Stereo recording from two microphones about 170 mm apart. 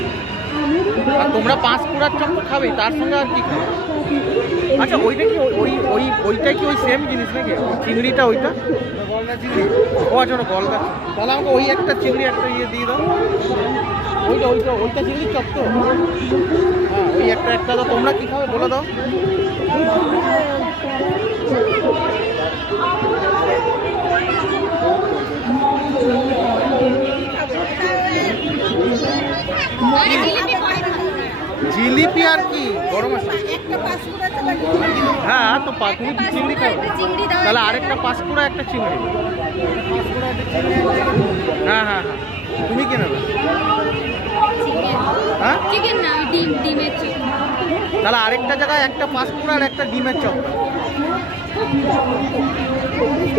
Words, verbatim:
আর তোমরা পাঁচ কুড়ার চপ খাবে, তার সঙ্গে আর কি খাবে? আচ্ছা ওইটা কি ওই ওই ওইটা কি ওই সেম জিনিস নাকি? চিংড়িটা ওইটা গলদা চিংড়ি? ও আচ্ছা ওটা গলদা। তাহলে আমাকে ওই একটা চিংড়ি একটা ইয়ে দিয়ে দাও। ওইটা ওইটা ওইটা চিংড়ির চপ তো? হ্যাঁ ওই একটা একটা দাও। তোমরা কী খাবে বলে দাও। জিলিপি আর কি গরম আছে? হ্যাঁ তো তুমি চিংড়ি খাও, তাহলে আরেকটা পাঁচকুড়া একটা চিংড়ি। হ্যাঁ হ্যাঁ হ্যাঁ তুমি কি নেবে? হ্যাঁ তাহলে আরেকটা জায়গায় একটা পাঁচকুড়া আর একটা ডিমের চপ।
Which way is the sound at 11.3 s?
30° left (ahead or behind).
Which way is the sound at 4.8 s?
10° left (ahead or behind).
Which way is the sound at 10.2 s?
15° left (ahead or behind).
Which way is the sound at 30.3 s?
75° left (ahead or behind).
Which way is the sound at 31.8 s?
25° left (ahead or behind).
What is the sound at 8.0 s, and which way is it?
Speech, 15° left (ahead or behind).